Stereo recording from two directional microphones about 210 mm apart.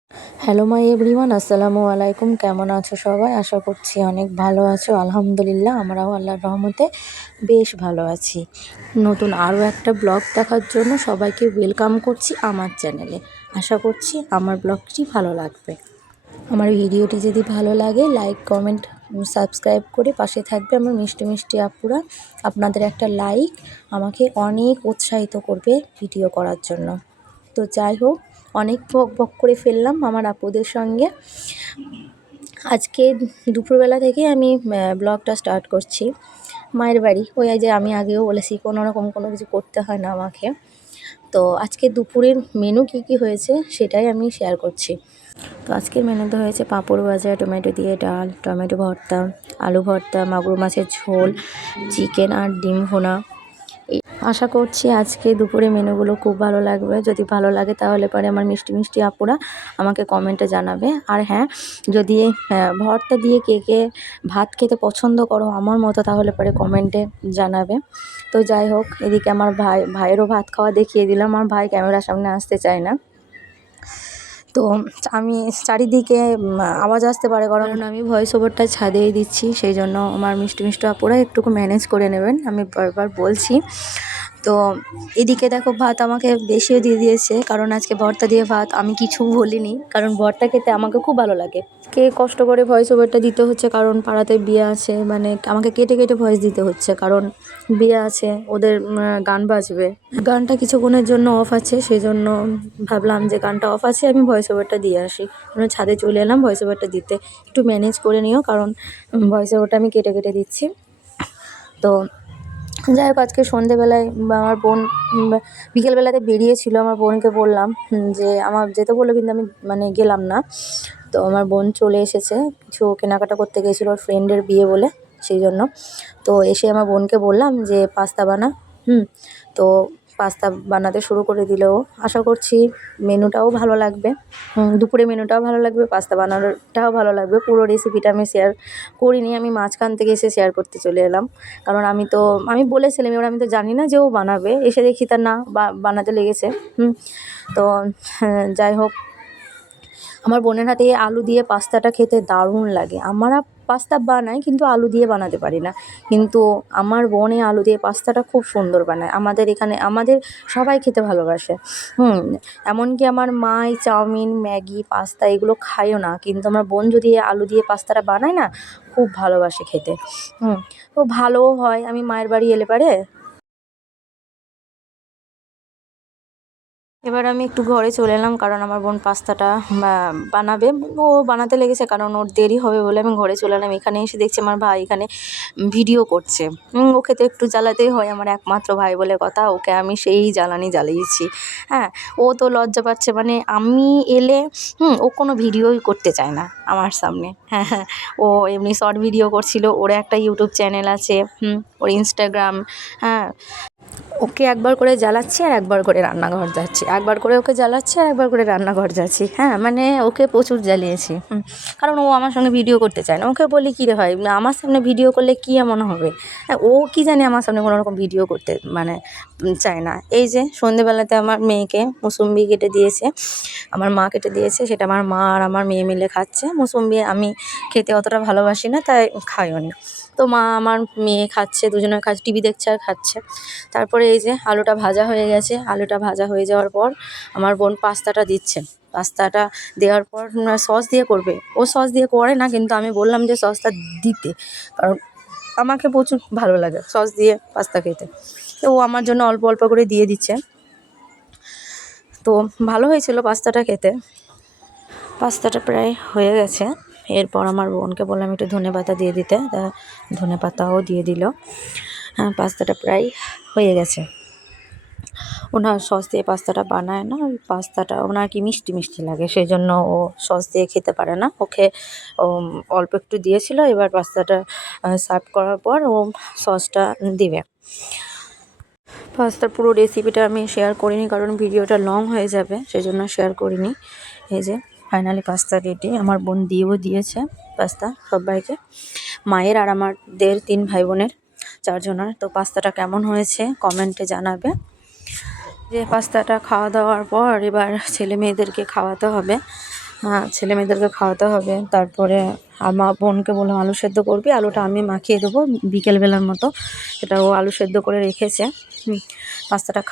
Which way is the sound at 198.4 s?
5° right (ahead or behind).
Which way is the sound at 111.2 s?
5° right (ahead or behind).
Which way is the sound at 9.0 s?
10° right (ahead or behind).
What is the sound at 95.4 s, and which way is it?
A woman's voice, 20° right (ahead or behind).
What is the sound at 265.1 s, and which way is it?
Speech, centre (ahead or behind).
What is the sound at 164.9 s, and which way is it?
A woman's voice, 5° right (ahead or behind).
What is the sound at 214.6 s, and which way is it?
Speech, 5° right (ahead or behind).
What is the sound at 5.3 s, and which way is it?
Speech, 10° right (ahead or behind).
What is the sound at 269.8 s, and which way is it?
Speech, 10° right (ahead or behind).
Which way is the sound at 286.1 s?
Centre (ahead or behind).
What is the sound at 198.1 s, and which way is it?
Speech, 25° right (ahead or behind).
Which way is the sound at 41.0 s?
Centre (ahead or behind).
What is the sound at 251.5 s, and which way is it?
A woman's voice, centre (ahead or behind).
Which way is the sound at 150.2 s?
5° right (ahead or behind).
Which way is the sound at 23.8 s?
15° right (ahead or behind).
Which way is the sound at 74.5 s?
10° right (ahead or behind).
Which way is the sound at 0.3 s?
15° right (ahead or behind).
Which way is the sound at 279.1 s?
Centre (ahead or behind).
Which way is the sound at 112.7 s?
10° right (ahead or behind).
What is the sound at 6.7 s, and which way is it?
Speech, 10° right (ahead or behind).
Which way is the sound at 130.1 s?
5° right (ahead or behind).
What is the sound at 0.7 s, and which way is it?
Speech, 15° right (ahead or behind).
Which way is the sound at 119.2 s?
10° right (ahead or behind).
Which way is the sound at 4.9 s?
5° left (ahead or behind).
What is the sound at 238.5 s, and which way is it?
A woman's voice, centre (ahead or behind).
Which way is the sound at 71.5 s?
15° right (ahead or behind).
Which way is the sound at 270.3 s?
5° left (ahead or behind).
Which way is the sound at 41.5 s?
Centre (ahead or behind).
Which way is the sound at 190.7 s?
10° right (ahead or behind).